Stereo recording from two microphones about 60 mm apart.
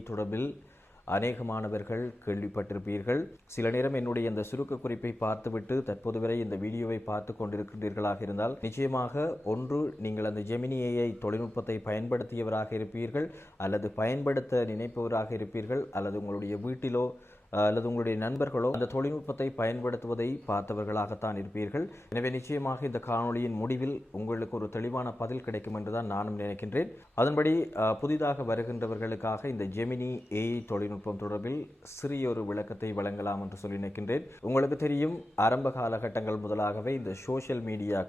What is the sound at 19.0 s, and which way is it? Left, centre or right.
Speech, left.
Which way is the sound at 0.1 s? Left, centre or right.
Left.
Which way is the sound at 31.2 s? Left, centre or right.
Left.